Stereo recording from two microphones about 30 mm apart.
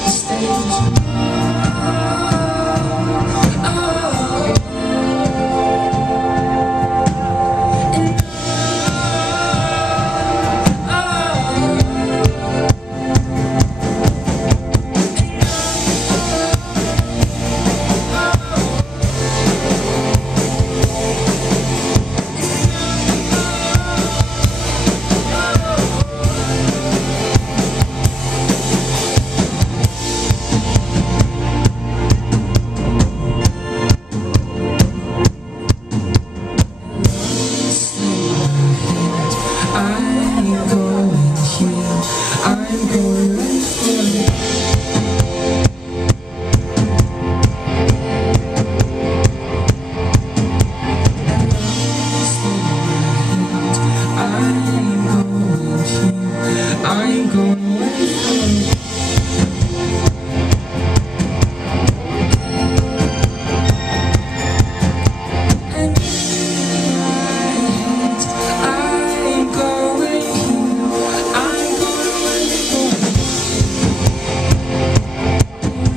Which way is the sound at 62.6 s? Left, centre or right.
Centre.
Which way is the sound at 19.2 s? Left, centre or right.
Centre.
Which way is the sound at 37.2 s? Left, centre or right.
Centre.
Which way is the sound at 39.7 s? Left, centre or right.
Centre.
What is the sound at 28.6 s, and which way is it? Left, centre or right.
Music, centre.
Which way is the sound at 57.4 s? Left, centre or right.
Centre.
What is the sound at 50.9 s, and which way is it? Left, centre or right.
Music, centre.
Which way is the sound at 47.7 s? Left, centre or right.
Centre.